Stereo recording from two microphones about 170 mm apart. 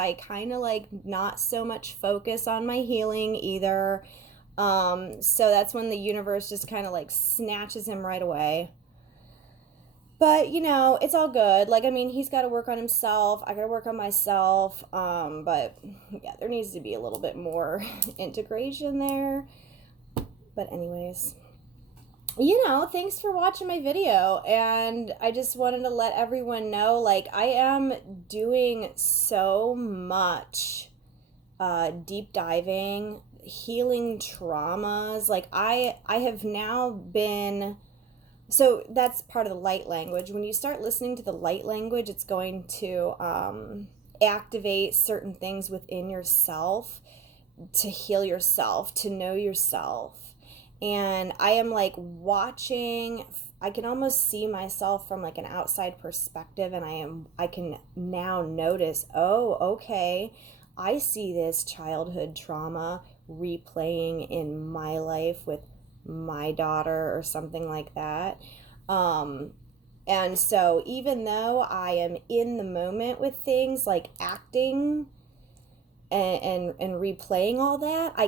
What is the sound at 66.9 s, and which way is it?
Speech, 65° right (ahead or behind).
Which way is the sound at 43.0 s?
55° right (ahead or behind).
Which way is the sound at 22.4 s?
15° left (ahead or behind).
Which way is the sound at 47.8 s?
15° left (ahead or behind).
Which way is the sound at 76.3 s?
10° left (ahead or behind).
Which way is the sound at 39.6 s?
15° left (ahead or behind).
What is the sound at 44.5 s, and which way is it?
Speech, 15° left (ahead or behind).